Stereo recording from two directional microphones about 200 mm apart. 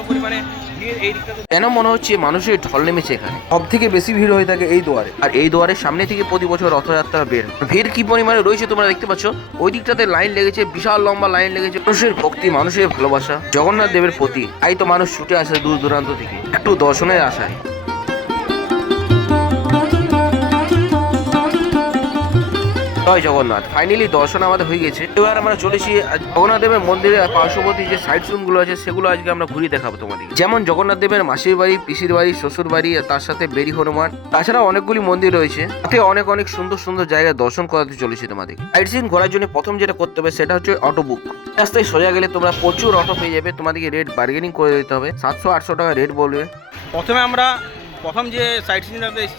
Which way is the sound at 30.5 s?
25° left (ahead or behind).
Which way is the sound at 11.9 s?
25° left (ahead or behind).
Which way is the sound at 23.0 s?
25° left (ahead or behind).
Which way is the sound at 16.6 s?
20° left (ahead or behind).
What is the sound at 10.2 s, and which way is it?
Speech, centre (ahead or behind).